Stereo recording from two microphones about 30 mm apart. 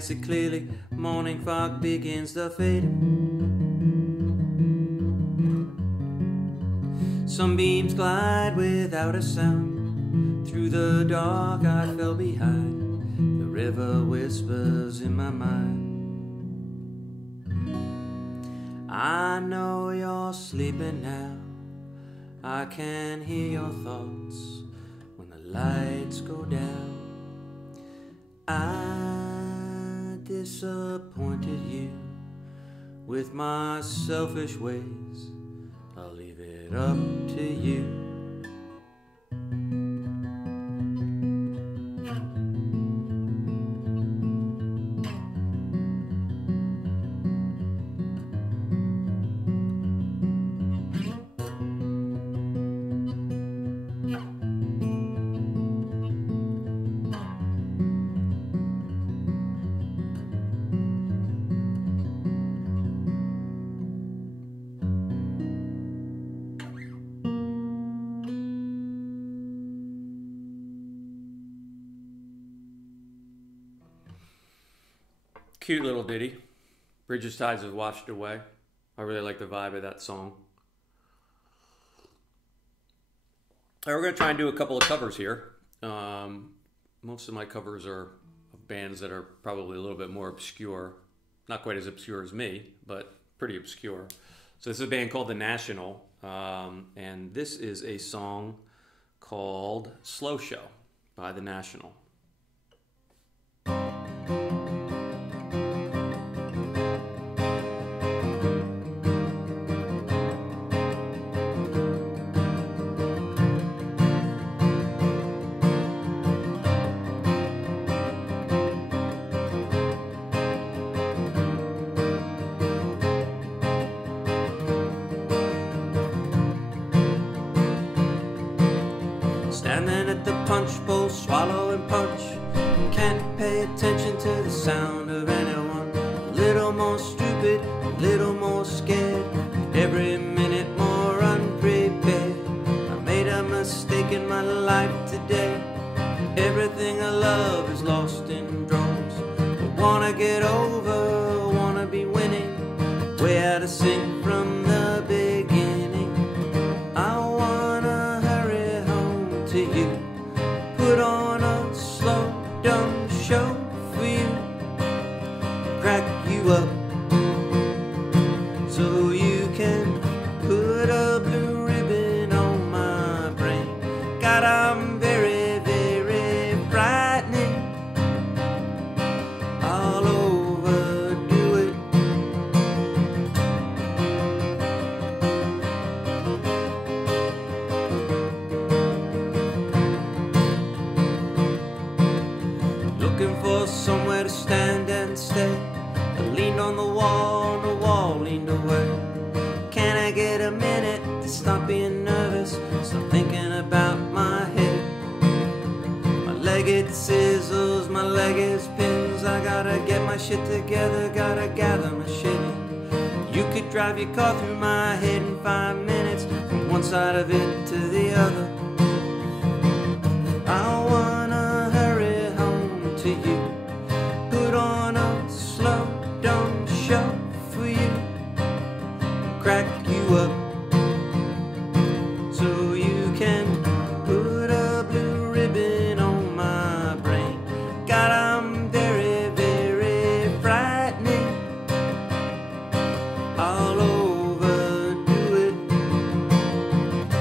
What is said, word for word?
See clearly, morning fog begins to fade. Sunbeams glide without a sound. Through the dark I fell behind. The river whispers in my mind. I know you're sleeping now. I can hear your thoughts when the lights go down. I disappointed you with my selfish ways. I'll leave it up to you. Cute little ditty. Bridges, tides have washed away. I really like the vibe of that song. All right, we're going to try and do a couple of covers here. Um, most of my covers are of bands that are probably a little bit more obscure. Not quite as obscure as me, but pretty obscure. So this is a band called The National, um, and this is a song called Slow Show by The National. Standing at the punch bowl, swallowing punch. Can't pay attention to the sound of anyone. A little more stupid, a little more scared. Every minute more unprepared. I made a mistake in my life today. Everything I love is lost in droves. I wanna get over, wanna be winning. Way out of sync from the beginning. I wanna hurry home to you. Put on a slow, dumb show for you. Crack you up so you can put a blue ribbon on my brain. God, I'm very, very frightening. I'll overdo it. Looking for somewhere to stand and stay. I leaned on the wall, and the wall leaned away. Can I get a minute to stop being nervous? Stop thinking about my head. My leg it sizzles, my leg is pins. I gotta get my shit together, gotta gather my shit in. You could drive your car through my head in five minutes, from one side of it to the other. I wanna hurry home to you. Put on a slow, dumb show for you. Crack you up so you can put a blue ribbon on my brain. God, I'm very, very frightening. I'll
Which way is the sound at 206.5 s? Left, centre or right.
Centre.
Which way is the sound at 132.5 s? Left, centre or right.
Centre.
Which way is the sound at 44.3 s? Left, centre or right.
Centre.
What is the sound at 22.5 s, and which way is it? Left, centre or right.
Music, centre.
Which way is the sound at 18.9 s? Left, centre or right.
Centre.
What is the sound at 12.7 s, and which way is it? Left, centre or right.
Music, centre.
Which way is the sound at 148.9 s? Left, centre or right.
Centre.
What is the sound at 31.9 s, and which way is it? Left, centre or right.
Music, centre.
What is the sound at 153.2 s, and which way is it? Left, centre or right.
Music, centre.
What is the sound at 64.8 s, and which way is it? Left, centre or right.
Music, right.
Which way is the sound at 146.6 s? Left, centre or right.
Centre.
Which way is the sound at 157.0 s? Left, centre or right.
Centre.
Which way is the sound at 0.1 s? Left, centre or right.
Centre.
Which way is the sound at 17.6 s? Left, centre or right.
Centre.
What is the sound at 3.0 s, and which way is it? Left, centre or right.
Guitar, centre.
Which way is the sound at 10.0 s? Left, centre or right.
Centre.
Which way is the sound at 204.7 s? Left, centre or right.
Right.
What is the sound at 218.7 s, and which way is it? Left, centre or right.
Music, centre.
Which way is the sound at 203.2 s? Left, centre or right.
Centre.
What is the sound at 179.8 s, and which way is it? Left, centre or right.
Music, centre.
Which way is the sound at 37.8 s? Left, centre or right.
Centre.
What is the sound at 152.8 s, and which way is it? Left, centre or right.
Music, centre.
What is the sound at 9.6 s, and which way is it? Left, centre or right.
Music, centre.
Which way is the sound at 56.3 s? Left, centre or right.
Centre.